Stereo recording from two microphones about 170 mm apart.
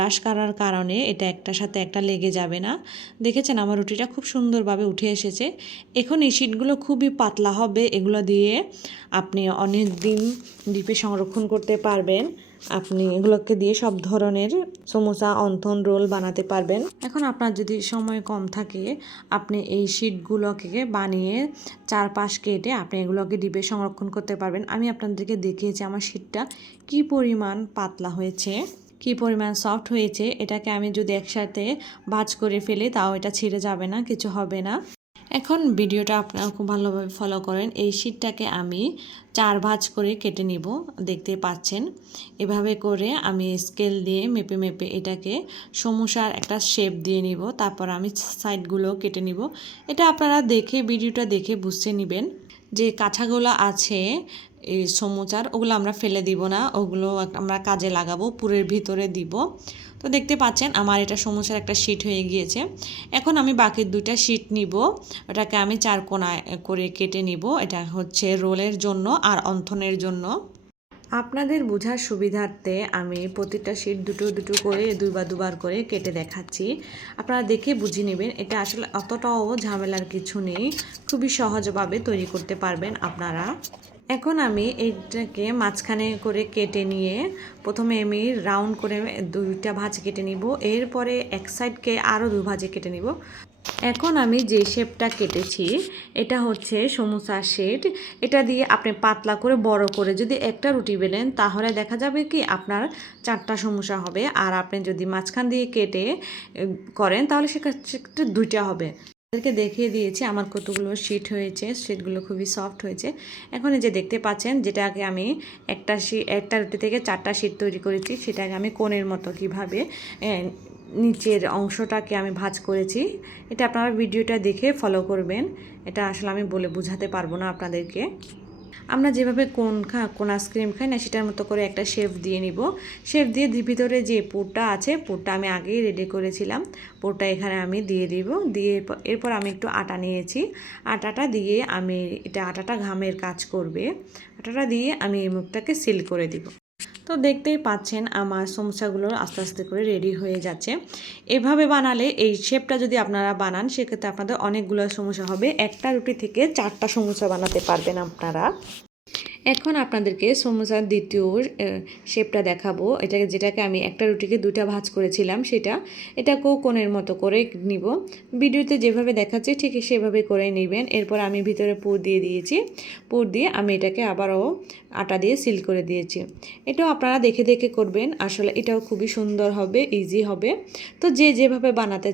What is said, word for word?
Brush করার কারণে এটা একটার সাথে একটা লেগে যাবে না। দেখেছেন আমার রুটিটা খুব সুন্দরভাবে উঠে এসেছে। এখন এই শিটগুলো খুবই পাতলা হবে, এগুলো দিয়ে আপনি অনেক দিন ডিপে সংরক্ষণ করতে পারবেন। আপনি এগুলোকে দিয়ে সব ধরনের সমোসা, অন্থন, রোল বানাতে পারবেন। এখন আপনার যদি সময় কম থাকে আপনি এই শিটগুলোকে বানিয়ে চার পাশ কেটে আপনি এগুলোকে ডিপে সংরক্ষণ করতে পারবেন। আমি আপনাদেরকে দেখিয়েছি আমার শিটটা কি পরিমাণ পাতলা হয়েছে, কি পরিমাণ সফট হয়েছে। এটাকে আমি যদি একসাথে ভাঁজ করে ফেলি তাও এটা ছিঁড়ে যাবে না, কিছু হবে না। এখন ভিডিওটা আপনারা খুব ভালোভাবে ফলো করেন। এই শিটটাকে আমি চার ভাঁজ করে কেটে নিব, দেখতে পাচ্ছেন। এভাবে করে আমি স্কেল দিয়ে মেপে মেপে এটাকে সমোসার একটা শেপ দিয়ে নিব। তারপর আমি সাইডগুলো কেটে নিব। এটা আপনারা দেখে ভিডিওটা দেখে বুঝতে নেবেন যে কাঁচাগুলো আছে এই সমোসার, ওগুলো আমরা ফেলে দিব না, ওগুলো আমরা কাজে লাগাবো, পুরের ভিতরে দিব। তো দেখতে পাচ্ছেন আমার এটা সমোসার একটা শিট হয়ে গিয়েছে। এখন আমি বাকি দুইটা শিট নিব, ওটাকে আমি চার কোণা করে কেটে নিব। এটা হচ্ছে রোলের জন্য আর অন্থনের জন্য। আপনাদের বোঝার সুবিধার্থে আমি প্রতিটা শিট দুটো দুটো করে দুইবার দুবার করে কেটে দেখাচ্ছি, আপনারা দেখে বুঝে নেবেন। এটা আসলে অতটাও ঝামেলার কিছু নেই, খুবই সহজভাবে তৈরি করতে পারবেন আপনারা। এখন আমি এইটাকে মাঝখানে করে কেটে নিয়ে প্রথমে আমি রাউন্ড করে দুইটা ভাঁজ কেটে নিব, এরপরে এক সাইডকে আরও দু ভাঁজে কেটে নিব। এখন আমি যে শেপটা কেটেছি এটা হচ্ছে সমোসা শেপ। এটা দিয়ে আপনি পাতলা করে বড় করে যদি একটা রুটি বেলেন তাহলে দেখা যাবে কি আপনার চারটা সমোসা হবে, আর আপনি যদি মাঝখান দিয়ে কেটে করেন তাহলে সেক্ষেত্রে দুইটা হবে। আপনাদেরকে দেখিয়ে দিয়েছি আমার কতগুলো শিট হয়েছে, শিটগুলো খুবই সফট হয়েছে। এখন এই যে দেখতে পাচ্ছেন যেটাকে আমি একটা শিট একটা রুটি থেকে চারটা শিট তৈরি করেছি, সেটাকে আমি কোণের মতো কিভাবে নিচের অংশটাকে আমি ভাঁজ করেছি, এটা আপনারা ভিডিওটা দেখে ফলো করবেন। এটা আসলে আমি বলে বোঝাতে পারবো না আপনাদেরকে। আমরা যেভাবে কোন খা কোন আইসক্রিম খাই না সেটার মতো করে একটা শেপ দিয়ে নিব। শেপ দিয়ে ভিতরে যে পুরটা আছে পুরটা আমি আগেই রেডি করেছিলাম, পুরটা এখানে আমি দিয়ে দিব। দিয়ে এরপর আমি একটু আটা নিয়েছি, আটাটা দিয়ে আমি এটা আটাটা ঘামের কাজ করবে, আটাটা দিয়ে আমি এই মুখটাকে সিল করে দিব। তো দেখতেই পাচ্ছেন আমার সমোসাগুলো আস্তে আস্তে করে রেডি হয়ে যাচ্ছে। এভাবে বানালে এই শেপটা যদি আপনারা বানান সেক্ষেত্রে আপনাদের অনেকগুলো সমোসা হবে, একটা রুটি থেকে চারটা সমোসা বানাতে পারবেন আপনারা। এখন আপনাদেরকে সমোসার দ্বিতীয় শেপটা দেখাবো। এটাকে যেটাকে আমি একটা রুটিকে দুটা ভাঁজ করেছিলাম সেটা, এটাকেও কোণের মতো করে নিব। ভিডিওতে যেভাবে দেখাচ্ছি ঠিক সেভাবে করে নেবেন। এরপর আমি ভিতরে পুর দিয়ে দিয়েছি, পুর দিয়ে আমি এটাকে আবারও আটা দিয়ে সিল করে দিয়েছি। এটাও আপনারা দেখে দেখে করবেন, আসলে এটাও খুবই সুন্দর হবে, ইজি হবে। তো যে যেভাবে বানাতে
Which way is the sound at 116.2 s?
15° right (ahead or behind).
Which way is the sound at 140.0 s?
15° left (ahead or behind).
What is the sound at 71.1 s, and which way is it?
A woman's voice, 15° right (ahead or behind).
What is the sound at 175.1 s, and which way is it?
Speech, 15° right (ahead or behind).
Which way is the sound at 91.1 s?
15° right (ahead or behind).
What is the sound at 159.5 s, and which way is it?
Speech, 15° right (ahead or behind).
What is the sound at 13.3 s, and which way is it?
A woman's voice, 15° right (ahead or behind).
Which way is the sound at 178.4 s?
35° left (ahead or behind).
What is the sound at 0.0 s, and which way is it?
A woman's voice, 30° right (ahead or behind).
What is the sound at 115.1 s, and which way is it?
A woman's voice, 10° left (ahead or behind).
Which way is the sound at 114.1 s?
15° right (ahead or behind).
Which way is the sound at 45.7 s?
30° right (ahead or behind).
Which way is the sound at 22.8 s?
20° right (ahead or behind).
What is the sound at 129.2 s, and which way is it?
Speech, 15° right (ahead or behind).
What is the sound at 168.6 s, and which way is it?
Speech, 15° right (ahead or behind).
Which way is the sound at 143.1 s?
15° right (ahead or behind).